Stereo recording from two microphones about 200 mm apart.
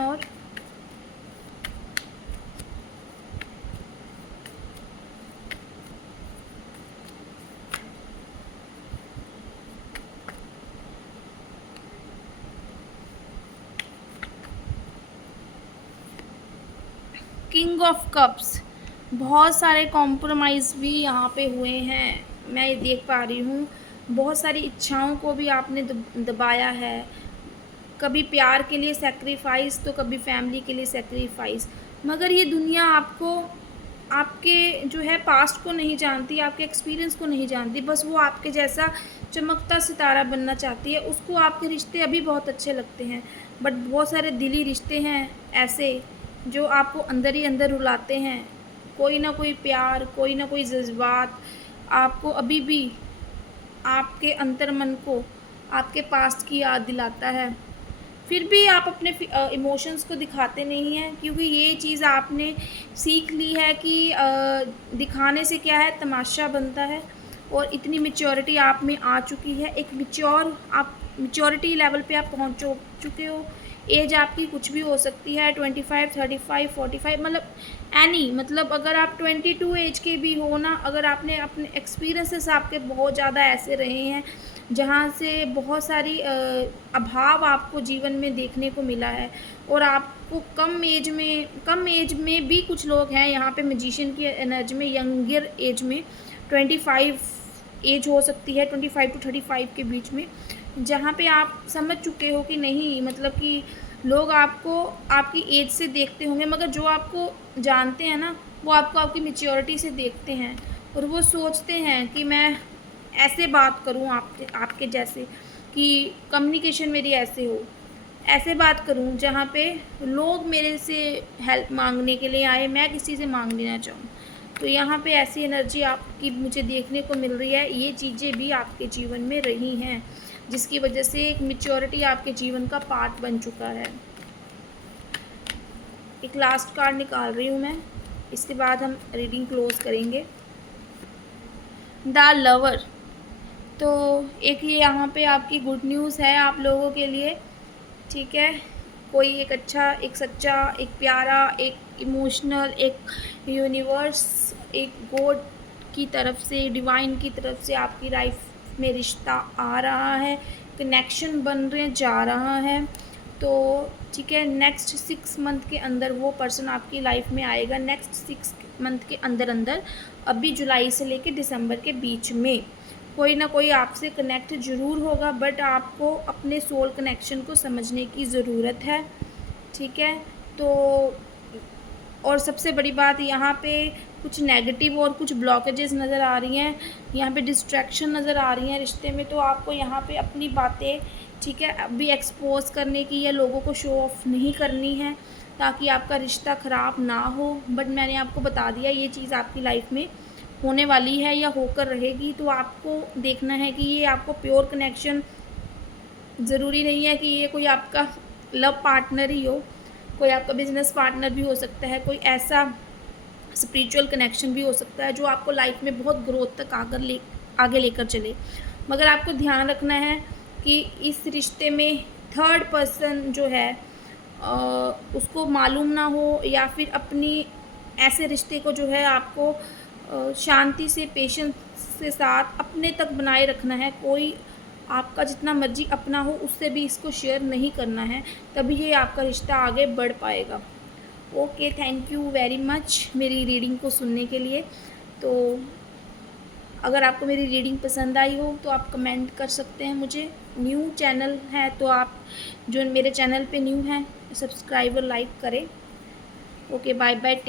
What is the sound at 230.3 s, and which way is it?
A woman's voice, 15° right (ahead or behind).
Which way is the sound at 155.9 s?
20° right (ahead or behind).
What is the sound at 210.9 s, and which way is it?
A woman's voice, 15° right (ahead or behind).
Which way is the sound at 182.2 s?
15° right (ahead or behind).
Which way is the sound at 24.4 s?
15° right (ahead or behind).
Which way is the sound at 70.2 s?
15° right (ahead or behind).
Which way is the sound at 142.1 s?
20° right (ahead or behind).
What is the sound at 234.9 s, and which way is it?
A woman's voice, 15° right (ahead or behind).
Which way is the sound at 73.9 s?
15° right (ahead or behind).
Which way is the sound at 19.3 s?
20° right (ahead or behind).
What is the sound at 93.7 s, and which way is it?
A woman's voice, 15° right (ahead or behind).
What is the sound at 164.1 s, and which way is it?
A woman's voice, 15° right (ahead or behind).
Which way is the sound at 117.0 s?
15° right (ahead or behind).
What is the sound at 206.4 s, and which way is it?
A woman's voice, 15° right (ahead or behind).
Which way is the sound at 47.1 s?
15° right (ahead or behind).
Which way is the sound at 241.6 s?
10° right (ahead or behind).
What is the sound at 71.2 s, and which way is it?
A woman's voice, 15° right (ahead or behind).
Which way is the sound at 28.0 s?
15° right (ahead or behind).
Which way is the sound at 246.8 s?
15° right (ahead or behind).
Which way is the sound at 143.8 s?
20° right (ahead or behind).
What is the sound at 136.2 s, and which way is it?
A woman's voice, 15° right (ahead or behind).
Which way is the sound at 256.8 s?
20° right (ahead or behind).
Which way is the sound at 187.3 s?
20° right (ahead or behind).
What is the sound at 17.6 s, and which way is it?
A woman's voice, 20° right (ahead or behind).